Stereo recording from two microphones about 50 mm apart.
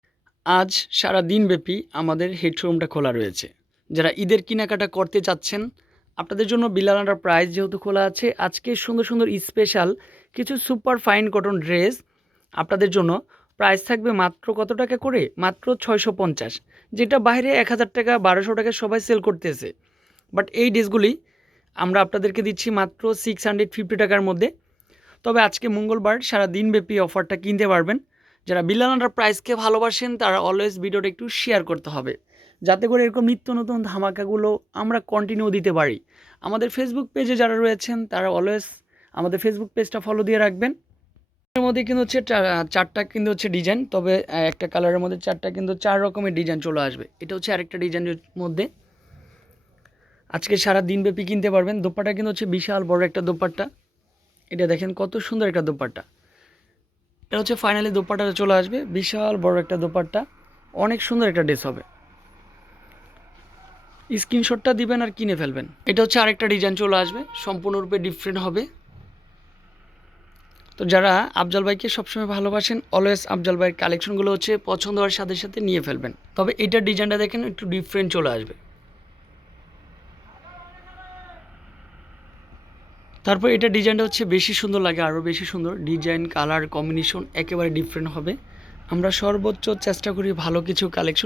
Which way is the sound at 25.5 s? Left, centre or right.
Centre.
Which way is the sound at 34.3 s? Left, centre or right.
Right.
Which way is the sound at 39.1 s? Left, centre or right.
Right.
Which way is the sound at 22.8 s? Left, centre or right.
Centre.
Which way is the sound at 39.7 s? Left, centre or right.
Right.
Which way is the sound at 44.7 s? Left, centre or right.
Centre.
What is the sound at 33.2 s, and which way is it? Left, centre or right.
Speech, right.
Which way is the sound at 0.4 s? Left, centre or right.
Centre.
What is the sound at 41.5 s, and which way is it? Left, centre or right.
Speech, centre.